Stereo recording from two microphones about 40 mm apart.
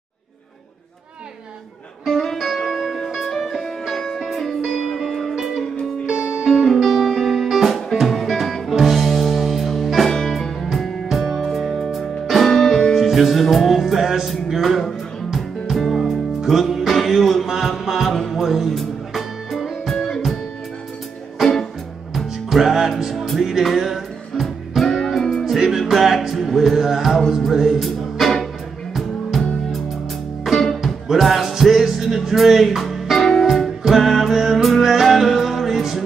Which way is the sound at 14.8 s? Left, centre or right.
Centre.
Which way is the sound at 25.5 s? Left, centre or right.
Centre.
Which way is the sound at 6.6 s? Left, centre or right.
Centre.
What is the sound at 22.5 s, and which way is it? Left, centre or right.
Music, centre.